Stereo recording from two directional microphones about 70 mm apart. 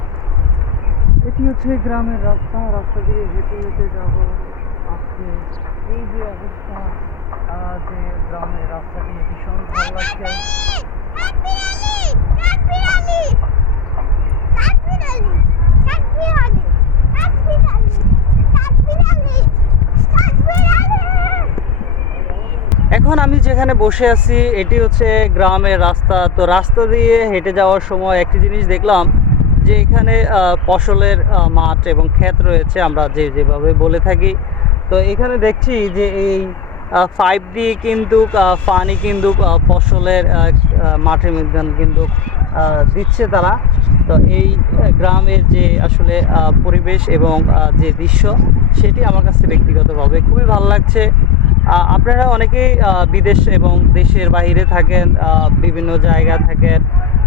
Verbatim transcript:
এটি হচ্ছে গ্রামের রাস্তা, রাস্তা দিয়ে হেঁটে হেঁটে যাবো। আজকে এই যে অবস্থা, যে গ্রামের রাস্তাটি ভীষণ ভালো লাগছে। এখন আমি যেখানে বসে আছি এটি হচ্ছে গ্রামের রাস্তা। তো রাস্তা দিয়ে হেঁটে যাওয়ার সময় একটি জিনিস দেখলাম যে এখানে ফসলের মাঠ এবং ক্ষেত রয়েছে, আমরা যে যেভাবে বলে থাকি। তো এখানে দেখছি যে এই পাইপ দিয়ে কিন্তু পানি কিন্তু ফসলের মাঠের মধ্যে কিন্তু দিচ্ছে তারা। তো এই গ্রামের যে আসলে পরিবেশ এবং যে দৃশ্য সেটি আমার কাছে ব্যক্তিগতভাবে খুবই ভালো লাগছে। আপনারা অনেকেই বিদেশ এবং দেশের বাইরে থাকেন, বিভিন্ন জায়গা থাকেন,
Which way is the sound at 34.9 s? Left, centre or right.
Centre.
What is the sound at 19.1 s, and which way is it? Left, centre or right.
Dog, left.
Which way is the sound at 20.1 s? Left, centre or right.
Left.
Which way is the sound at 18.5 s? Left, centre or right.
Left.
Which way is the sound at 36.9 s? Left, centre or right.
Centre.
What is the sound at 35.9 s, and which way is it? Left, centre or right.
Speech, centre.